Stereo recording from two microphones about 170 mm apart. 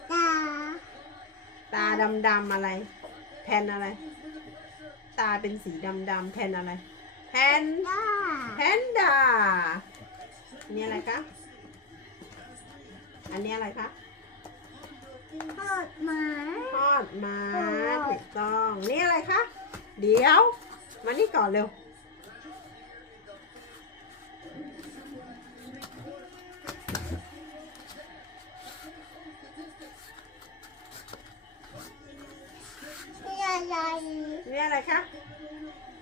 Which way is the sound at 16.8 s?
60° left (ahead or behind).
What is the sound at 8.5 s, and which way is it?
A woman's voice, 75° left (ahead or behind).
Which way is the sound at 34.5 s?
65° left (ahead or behind).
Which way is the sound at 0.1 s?
15° left (ahead or behind).